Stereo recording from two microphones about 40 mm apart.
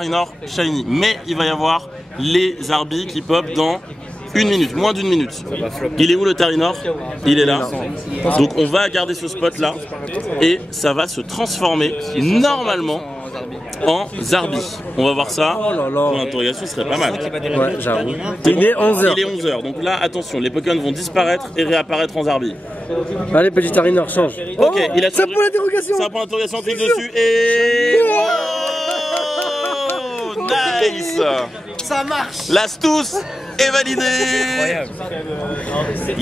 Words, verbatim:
Draenor Shiny. Mais il va y avoir les Arbis qui pop dans une minute, moins d'une minute. Il est où le Draenor? Il est là. Donc on va garder ce spot là et ça va se transformer normalement en Zarbi. On va voir ça. Oh là là. Pour l'interrogation, ce serait pas mal. Ouais, j'avoue. Il est onze heures. Il est onze heures. Donc là, attention, les Pokémon vont disparaître et réapparaître en Zarbi. Allez, petit Draenor, change. Ok, oh, il a changé. Ça pour l'interrogation. Ça pour l'interrogation, clique dessus et. Oh, nice. Ça marche. L'Astus est validé. Incroyable.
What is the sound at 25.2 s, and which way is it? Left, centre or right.
A man's voice, left.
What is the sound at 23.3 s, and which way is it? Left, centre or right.
Speech, left.